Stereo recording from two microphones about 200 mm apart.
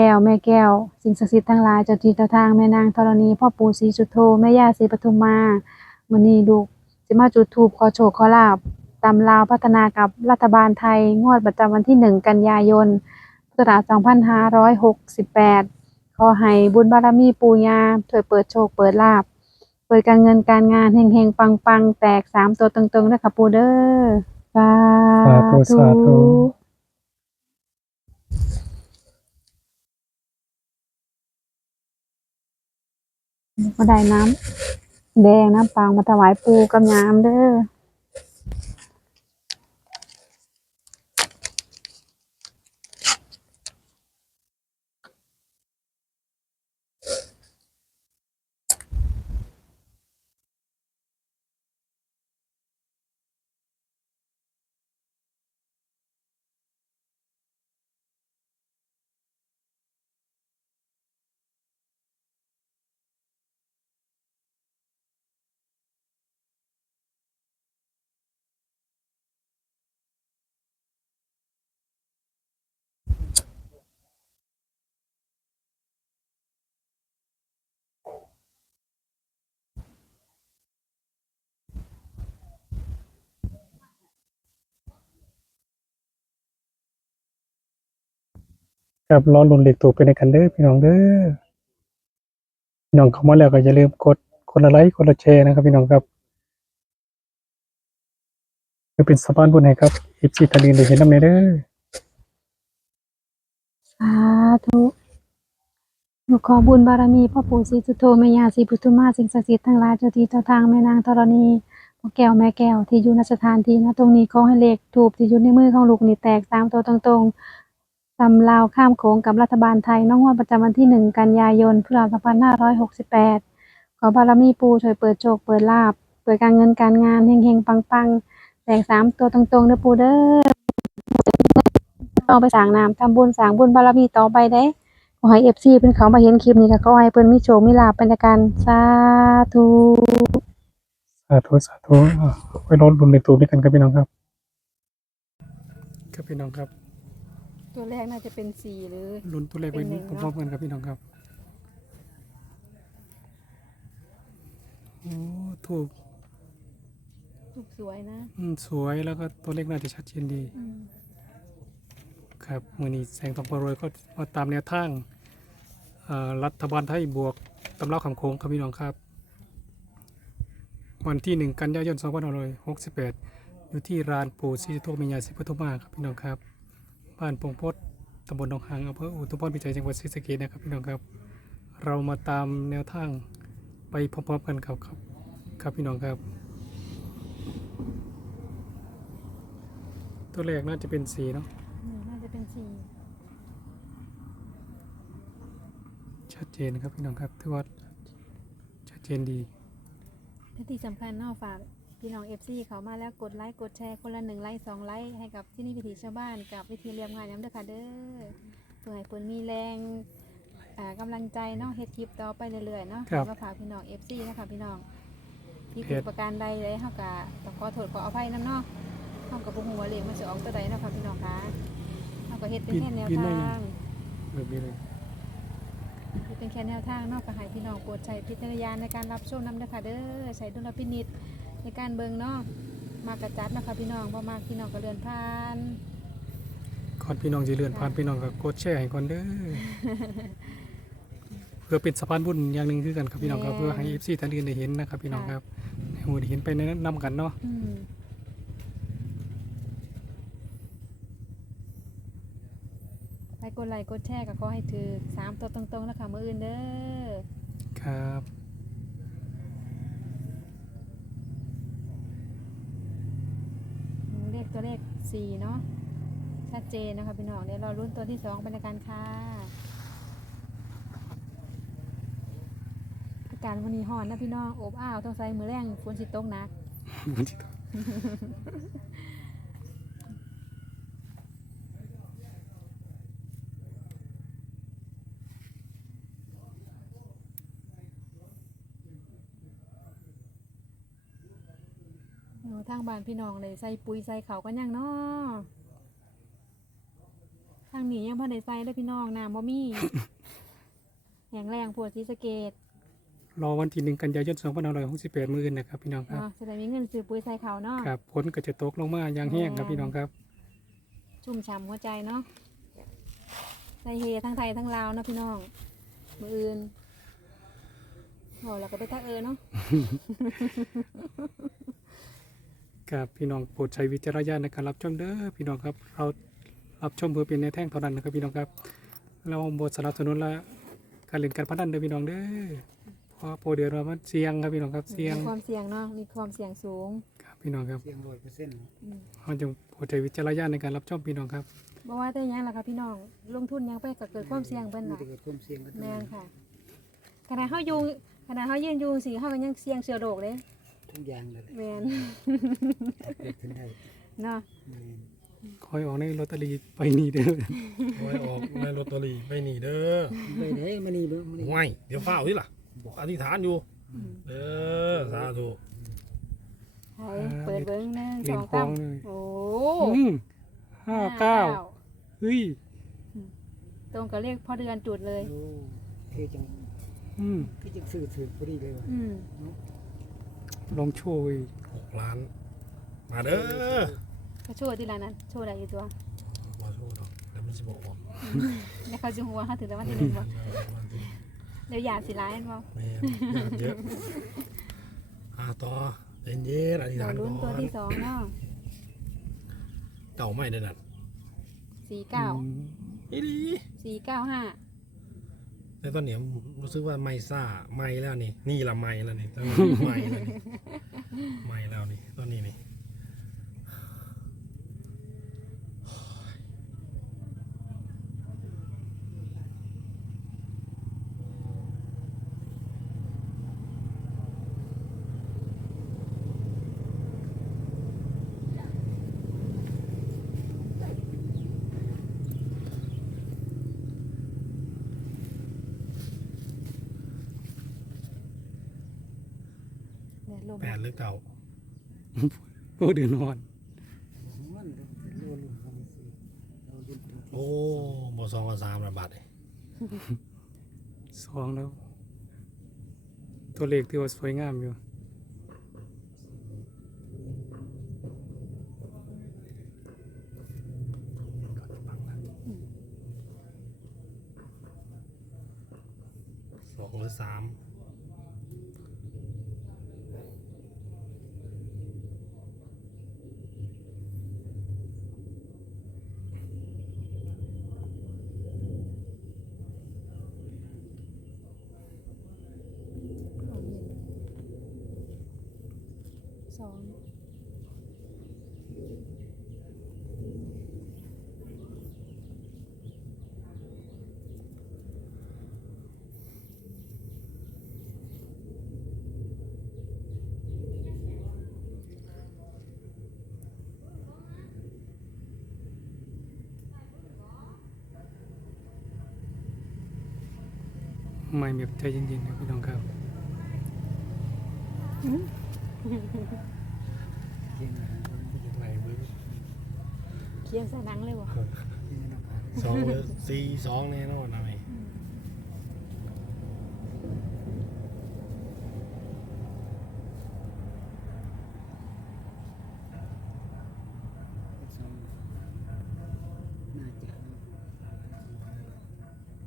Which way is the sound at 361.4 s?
60° right (ahead or behind).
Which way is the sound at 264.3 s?
25° right (ahead or behind).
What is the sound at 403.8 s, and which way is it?
Speech, 20° right (ahead or behind).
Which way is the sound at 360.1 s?
20° right (ahead or behind).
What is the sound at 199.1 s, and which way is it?
Speech, centre (ahead or behind).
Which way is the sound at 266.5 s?
25° right (ahead or behind).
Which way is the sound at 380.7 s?
5° right (ahead or behind).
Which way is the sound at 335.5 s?
25° right (ahead or behind).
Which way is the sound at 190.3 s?
Centre (ahead or behind).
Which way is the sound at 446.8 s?
55° right (ahead or behind).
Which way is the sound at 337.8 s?
50° right (ahead or behind).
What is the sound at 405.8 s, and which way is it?
A man's voice, 60° right (ahead or behind).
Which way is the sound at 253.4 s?
25° right (ahead or behind).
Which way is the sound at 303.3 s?
Centre (ahead or behind).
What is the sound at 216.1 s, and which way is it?
Speech, 20° right (ahead or behind).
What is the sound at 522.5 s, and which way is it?
A man's voice, 60° right (ahead or behind).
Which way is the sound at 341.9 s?
25° right (ahead or behind).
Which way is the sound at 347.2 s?
25° right (ahead or behind).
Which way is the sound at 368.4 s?
20° right (ahead or behind).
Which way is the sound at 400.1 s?
50° right (ahead or behind).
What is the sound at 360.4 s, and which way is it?
Speech, 40° right (ahead or behind).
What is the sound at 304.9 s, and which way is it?
Speech, 5° left (ahead or behind).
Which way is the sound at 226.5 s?
20° right (ahead or behind).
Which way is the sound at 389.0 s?
20° right (ahead or behind).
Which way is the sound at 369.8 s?
5° right (ahead or behind).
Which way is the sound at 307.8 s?
5° left (ahead or behind).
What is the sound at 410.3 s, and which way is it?
Speech, 25° right (ahead or behind).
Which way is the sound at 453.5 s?
Centre (ahead or behind).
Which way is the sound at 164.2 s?
Centre (ahead or behind).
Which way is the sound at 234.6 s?
20° right (ahead or behind).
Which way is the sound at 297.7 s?
25° right (ahead or behind).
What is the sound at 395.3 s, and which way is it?
Speech, 55° right (ahead or behind).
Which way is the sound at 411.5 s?
60° right (ahead or behind).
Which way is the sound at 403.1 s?
55° right (ahead or behind).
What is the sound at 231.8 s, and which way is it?
Speech, 20° right (ahead or behind).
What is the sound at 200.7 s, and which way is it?
Speech, 25° right (ahead or behind).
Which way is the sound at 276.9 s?
5° left (ahead or behind).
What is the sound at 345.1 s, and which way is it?
Speech, 50° right (ahead or behind).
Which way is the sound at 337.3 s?
Centre (ahead or behind).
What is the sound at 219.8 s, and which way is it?
Speech, 20° right (ahead or behind).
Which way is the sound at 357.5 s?
20° right (ahead or behind).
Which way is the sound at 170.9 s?
Centre (ahead or behind).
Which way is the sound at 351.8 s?
25° right (ahead or behind).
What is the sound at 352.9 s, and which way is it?
Speech, 40° right (ahead or behind).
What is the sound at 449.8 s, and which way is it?
Speech, centre (ahead or behind).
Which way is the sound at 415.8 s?
60° right (ahead or behind).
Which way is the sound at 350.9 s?
40° right (ahead or behind).